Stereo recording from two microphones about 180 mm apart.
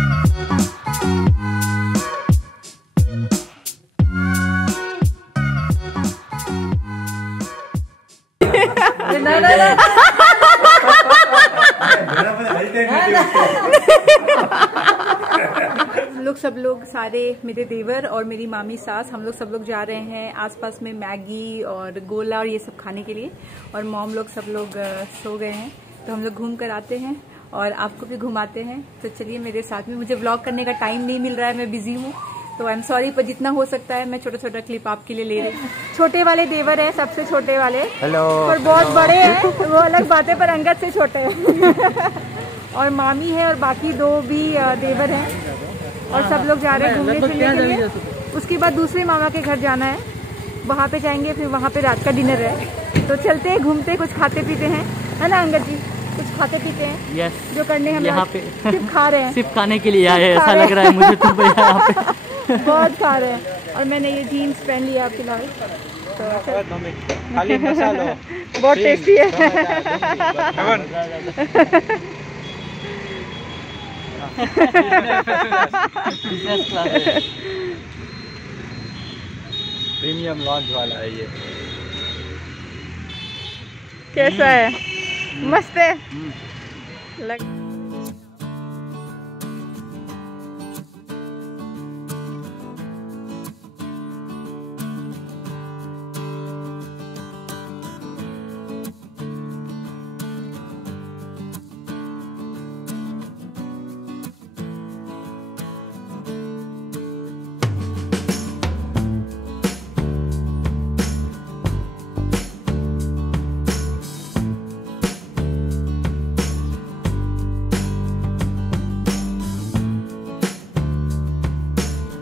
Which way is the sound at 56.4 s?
20° right (ahead or behind).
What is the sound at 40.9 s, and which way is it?
Speech, 25° right (ahead or behind).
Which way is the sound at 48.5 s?
15° right (ahead or behind).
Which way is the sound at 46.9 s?
75° right (ahead or behind).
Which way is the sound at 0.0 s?
Centre (ahead or behind).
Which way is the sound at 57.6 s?
10° right (ahead or behind).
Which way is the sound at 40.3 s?
5° right (ahead or behind).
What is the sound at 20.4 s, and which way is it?
A woman's voice, 15° right (ahead or behind).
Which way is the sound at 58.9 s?
20° right (ahead or behind).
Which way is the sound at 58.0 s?
Centre (ahead or behind).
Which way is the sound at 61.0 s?
20° right (ahead or behind).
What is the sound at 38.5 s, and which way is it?
Speech, 20° right (ahead or behind).